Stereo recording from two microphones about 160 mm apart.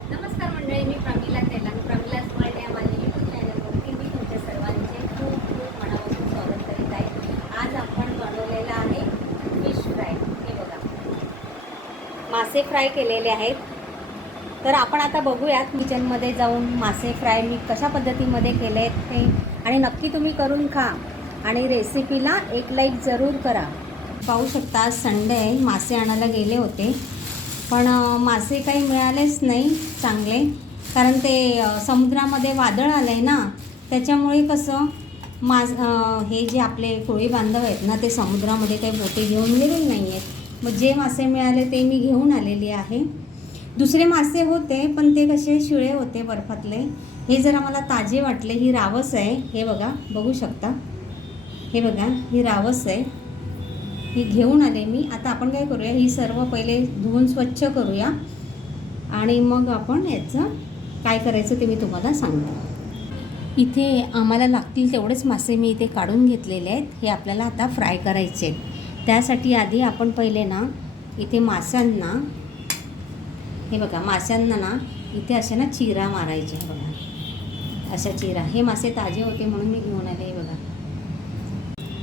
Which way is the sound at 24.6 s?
35° left (ahead or behind).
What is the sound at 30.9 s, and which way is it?
A woman's voice, 45° left (ahead or behind).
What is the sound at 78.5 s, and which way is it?
A woman's voice, 45° left (ahead or behind).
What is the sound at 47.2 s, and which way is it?
A woman's voice, 40° left (ahead or behind).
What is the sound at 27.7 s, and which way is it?
A woman's voice, 40° left (ahead or behind).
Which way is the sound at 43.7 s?
40° left (ahead or behind).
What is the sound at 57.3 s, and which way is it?
A woman's voice, 40° left (ahead or behind).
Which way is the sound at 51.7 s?
50° left (ahead or behind).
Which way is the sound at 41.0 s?
45° left (ahead or behind).